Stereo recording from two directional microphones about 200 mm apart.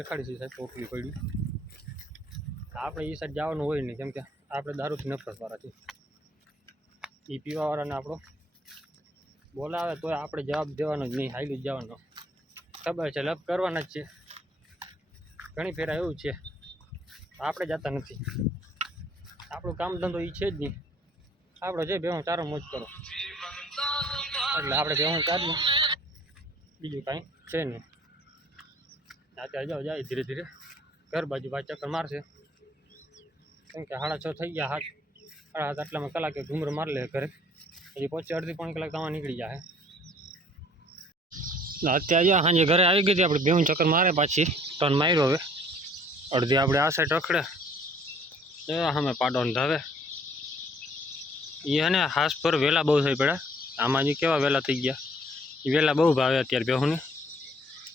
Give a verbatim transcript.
દેખાડી છે સાહેબ પોટલી પડી આપણે એ સાઈડ જવાનું હોય નહીં કેમ કે આપણે દારૂથી નફરતવાળા છીએ એ પીવાવાળાને આપણો બોલાવે તોય આપણે જવાબ દેવાનો જ નહીં હાઈલું જ જવાનો ખબર છે લપ કરવાના જ છે ઘણી ફેરા એવું છે આપણે જતા નથી આપણું કામ ધંધો એ છે જ નહીં આપણો જે ભેહું ચારો મોજ કરો એટલે આપણે ભેહું કાઢવું બીજું કાંઈ છે નહીં અત્યારે જાઓ જાય ધીરે ધીરે ઘર બાજુ ભાઈ ચક્કર મારશે કેમ કે સાડા છ થઈ ગયા હાથ સાડા હાથ આટલામાં કલાકે ઘૂમર મારી લે ઘરે હજી પછી અડધી પોણી કલાક તમારે નીકળી જાય અત્યારે જો સાંજે ઘરે આવી ગઈ હતી આપણે ભેહું ચક્કર મારે પાછી ટર્ન માર્યો હવે અડધી આપણે આ સાઈડ રખડે અમે પાડોને ધાવે એ હે ને હાસ પર વહેલા બહુ થઈ પડ્યા આમાં જે કેવા વહેલા થઈ ગયા એ વહેલા બહુ ભાવે અત્યારે ભેહુંને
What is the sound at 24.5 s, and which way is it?
Speech, 10° right (ahead or behind).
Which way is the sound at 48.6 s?
Centre (ahead or behind).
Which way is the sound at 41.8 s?
45° right (ahead or behind).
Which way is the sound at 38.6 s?
5° right (ahead or behind).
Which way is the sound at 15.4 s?
5° right (ahead or behind).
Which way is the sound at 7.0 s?
5° right (ahead or behind).